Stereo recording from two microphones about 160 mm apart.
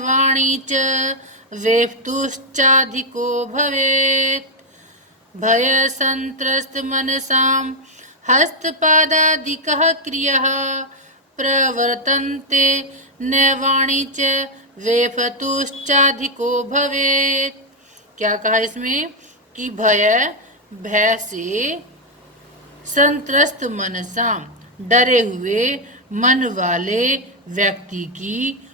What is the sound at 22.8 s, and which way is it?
Speech, 50° right (ahead or behind).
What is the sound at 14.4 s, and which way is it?
Speech, 50° right (ahead or behind).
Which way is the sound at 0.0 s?
50° right (ahead or behind).